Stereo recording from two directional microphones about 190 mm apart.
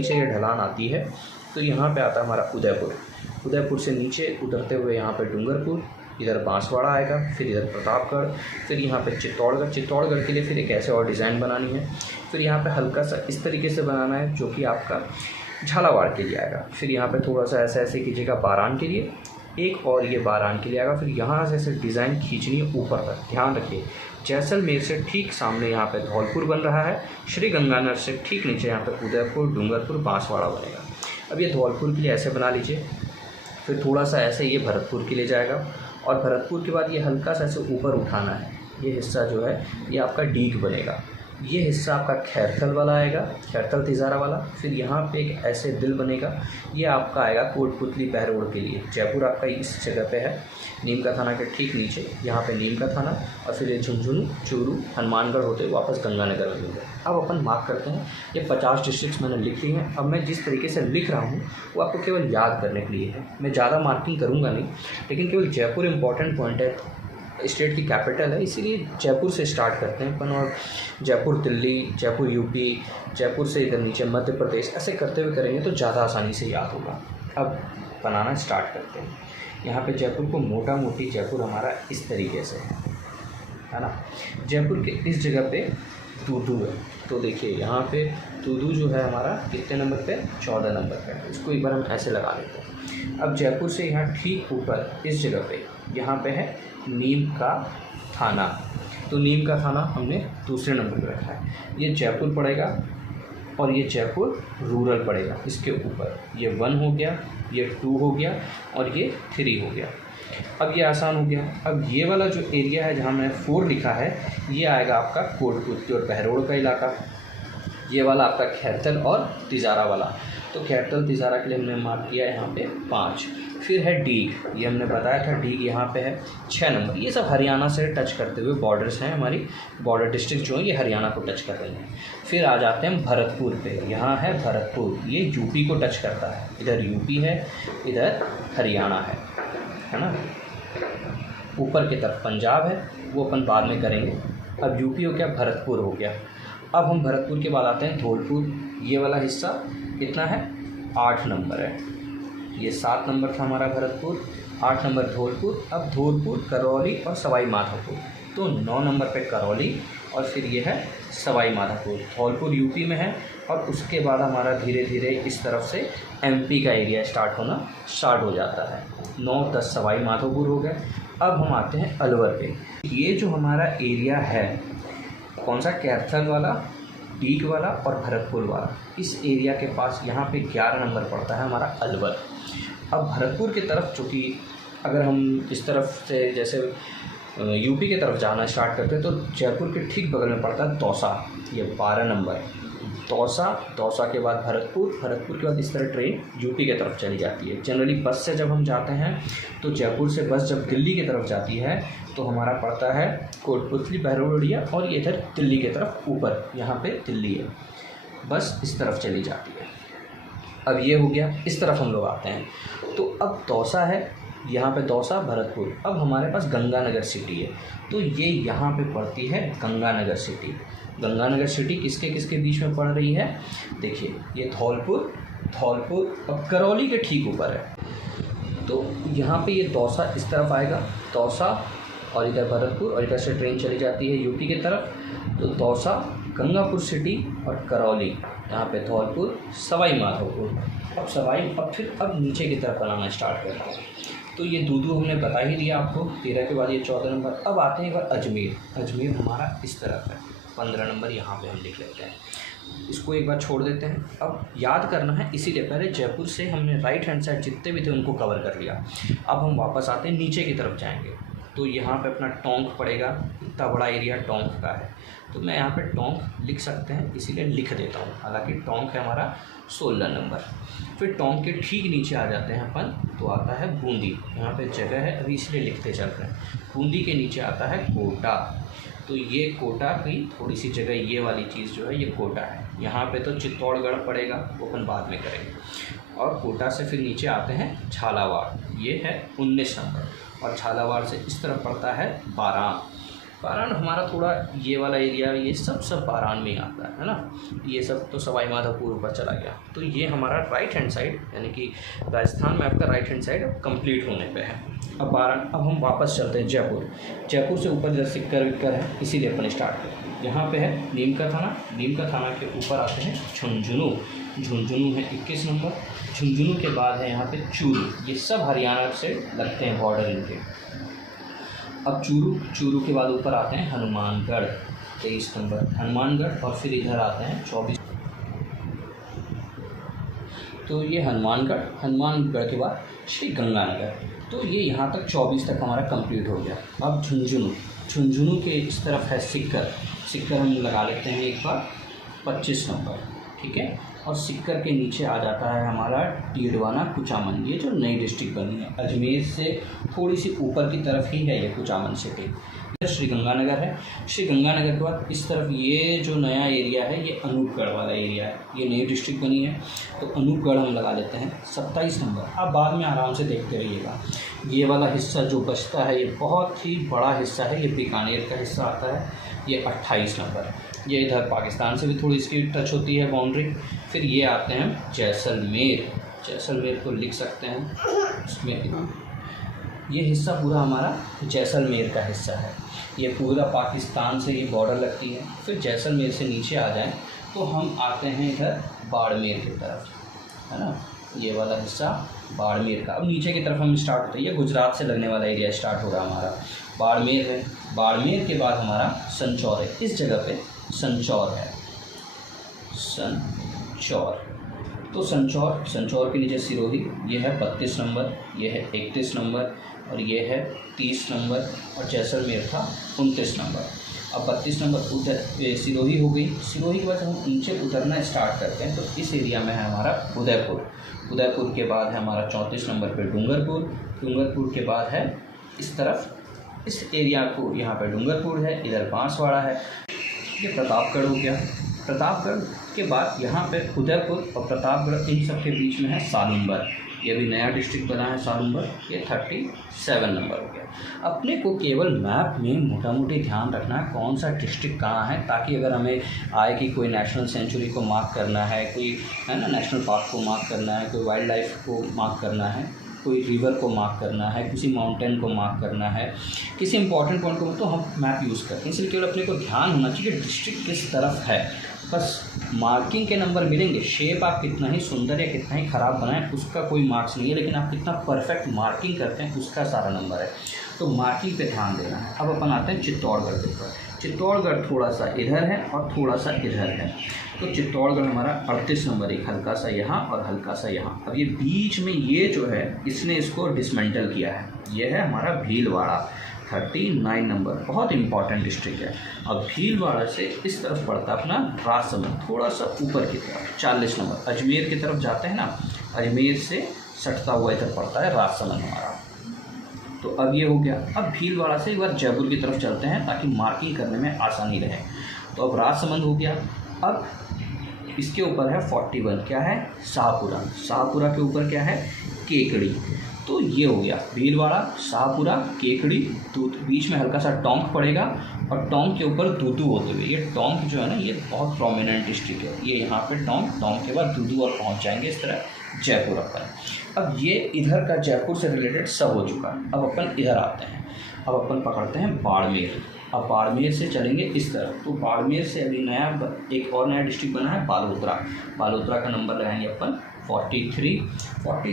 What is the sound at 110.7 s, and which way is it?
Speech, 20° right (ahead or behind).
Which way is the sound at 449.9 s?
25° right (ahead or behind).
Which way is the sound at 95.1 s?
15° right (ahead or behind).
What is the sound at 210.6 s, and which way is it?
Speech, 15° right (ahead or behind).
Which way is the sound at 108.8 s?
25° right (ahead or behind).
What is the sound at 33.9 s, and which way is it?
Speech, 10° right (ahead or behind).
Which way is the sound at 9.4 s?
20° right (ahead or behind).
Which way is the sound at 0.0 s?
20° right (ahead or behind).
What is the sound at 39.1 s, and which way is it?
Speech, 10° right (ahead or behind).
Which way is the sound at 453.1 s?
30° right (ahead or behind).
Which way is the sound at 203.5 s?
20° right (ahead or behind).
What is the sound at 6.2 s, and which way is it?
Speech, 20° right (ahead or behind).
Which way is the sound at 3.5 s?
20° right (ahead or behind).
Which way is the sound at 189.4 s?
15° right (ahead or behind).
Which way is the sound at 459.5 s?
35° right (ahead or behind).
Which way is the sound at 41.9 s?
15° right (ahead or behind).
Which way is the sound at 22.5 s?
15° right (ahead or behind).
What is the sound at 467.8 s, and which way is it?
Speech, 25° right (ahead or behind).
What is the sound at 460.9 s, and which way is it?
Speech, 25° right (ahead or behind).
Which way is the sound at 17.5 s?
15° right (ahead or behind).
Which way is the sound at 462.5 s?
25° right (ahead or behind).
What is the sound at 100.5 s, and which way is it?
Speech, 20° right (ahead or behind).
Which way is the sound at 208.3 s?
20° right (ahead or behind).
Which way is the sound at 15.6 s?
15° right (ahead or behind).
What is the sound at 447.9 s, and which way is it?
Speech, 20° right (ahead or behind).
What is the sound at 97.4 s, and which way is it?
Speech, 15° right (ahead or behind).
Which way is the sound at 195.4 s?
25° right (ahead or behind).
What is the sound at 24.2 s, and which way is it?
Speech, 10° right (ahead or behind).